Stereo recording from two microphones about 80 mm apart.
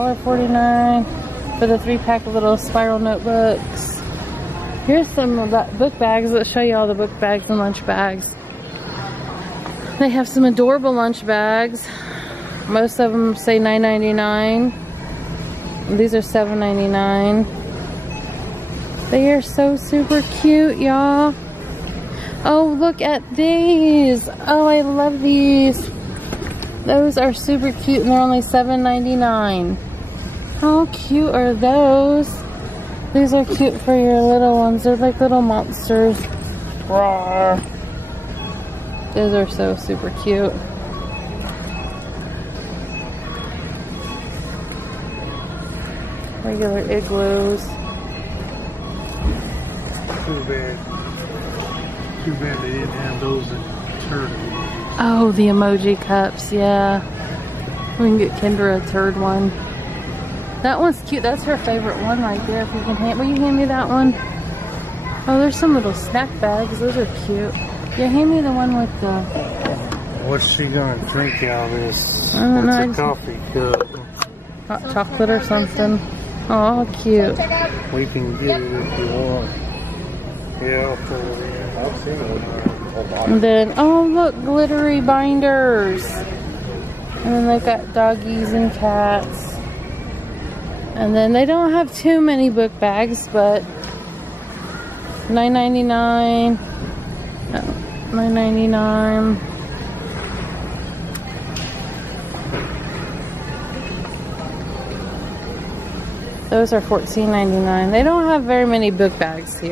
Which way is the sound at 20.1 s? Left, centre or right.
Left.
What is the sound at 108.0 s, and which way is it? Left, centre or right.
Speech, centre.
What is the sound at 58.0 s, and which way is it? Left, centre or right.
Speech, centre.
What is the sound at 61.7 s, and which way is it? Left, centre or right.
Speech, right.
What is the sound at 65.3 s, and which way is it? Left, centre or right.
Speech, centre.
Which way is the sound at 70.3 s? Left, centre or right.
Left.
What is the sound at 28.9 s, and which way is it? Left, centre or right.
Speech, centre.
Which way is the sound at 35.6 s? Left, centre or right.
Left.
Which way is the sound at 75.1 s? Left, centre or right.
Left.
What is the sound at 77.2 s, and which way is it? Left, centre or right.
Speech, left.